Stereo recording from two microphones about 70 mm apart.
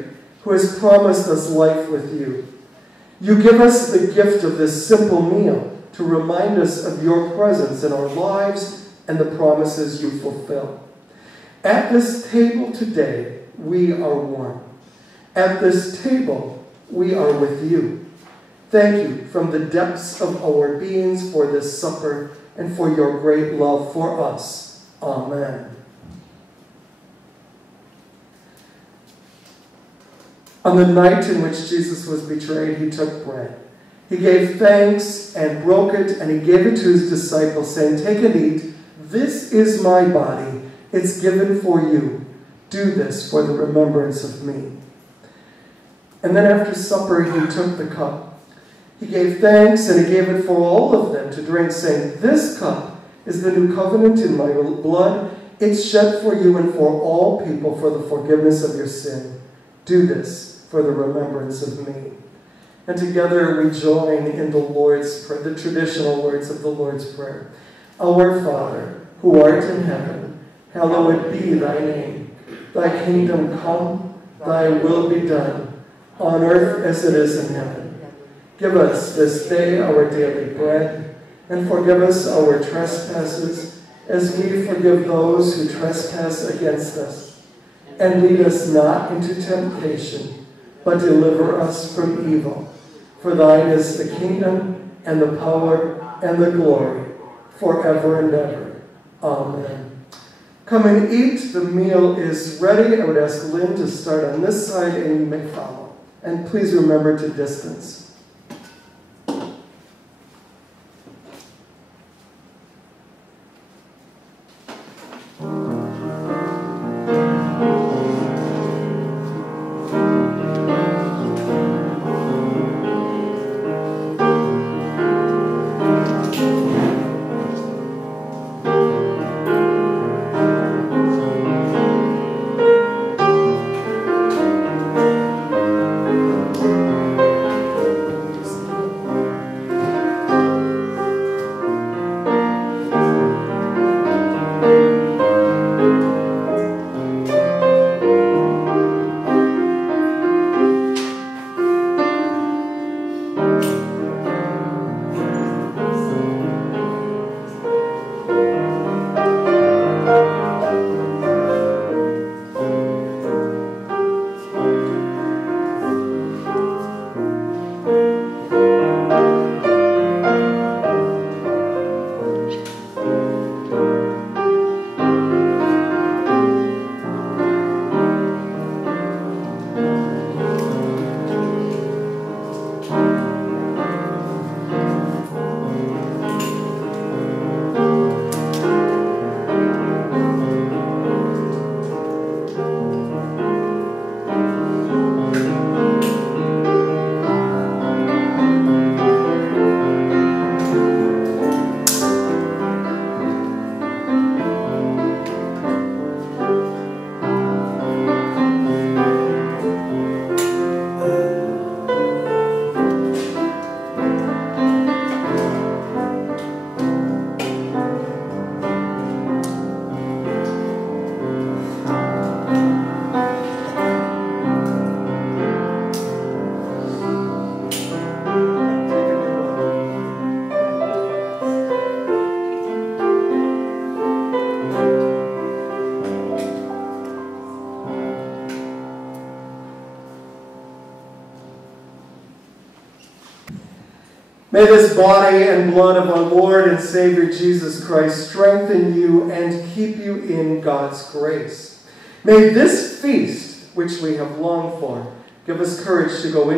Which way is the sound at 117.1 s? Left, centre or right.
Centre.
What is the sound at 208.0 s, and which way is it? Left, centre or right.
Music, centre.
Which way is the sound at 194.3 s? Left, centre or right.
Centre.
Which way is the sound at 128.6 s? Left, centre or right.
Centre.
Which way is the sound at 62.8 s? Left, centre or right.
Centre.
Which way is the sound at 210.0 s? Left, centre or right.
Centre.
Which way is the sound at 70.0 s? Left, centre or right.
Centre.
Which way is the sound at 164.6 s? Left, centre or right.
Centre.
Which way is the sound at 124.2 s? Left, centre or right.
Centre.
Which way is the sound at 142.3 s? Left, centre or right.
Centre.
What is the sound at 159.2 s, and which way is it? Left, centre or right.
Music, centre.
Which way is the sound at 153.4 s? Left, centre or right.
Centre.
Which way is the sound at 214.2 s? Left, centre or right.
Centre.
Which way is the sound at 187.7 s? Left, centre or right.
Centre.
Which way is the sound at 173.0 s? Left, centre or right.
Centre.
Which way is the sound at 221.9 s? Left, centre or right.
Centre.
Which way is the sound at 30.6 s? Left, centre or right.
Centre.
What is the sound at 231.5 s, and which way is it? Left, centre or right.
Music, centre.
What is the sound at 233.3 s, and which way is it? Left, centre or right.
Music, centre.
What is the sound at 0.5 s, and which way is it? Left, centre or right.
A man's voice, centre.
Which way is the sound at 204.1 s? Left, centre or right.
Centre.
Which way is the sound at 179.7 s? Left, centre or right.
Centre.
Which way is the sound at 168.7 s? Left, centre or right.
Centre.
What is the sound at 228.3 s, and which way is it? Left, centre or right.
Music, centre.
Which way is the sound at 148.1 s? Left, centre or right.
Centre.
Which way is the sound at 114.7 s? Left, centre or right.
Centre.